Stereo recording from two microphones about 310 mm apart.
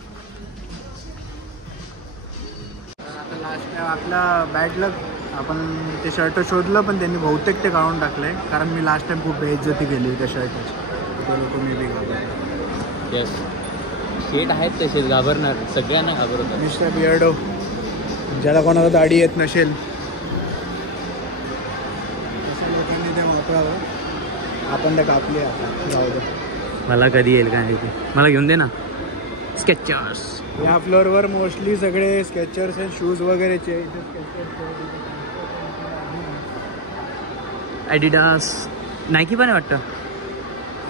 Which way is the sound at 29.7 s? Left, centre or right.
Centre.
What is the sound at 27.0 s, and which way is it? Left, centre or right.
Speech, centre.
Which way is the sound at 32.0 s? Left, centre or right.
Left.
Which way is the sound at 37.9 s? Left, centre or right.
Centre.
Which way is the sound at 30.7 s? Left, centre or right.
Left.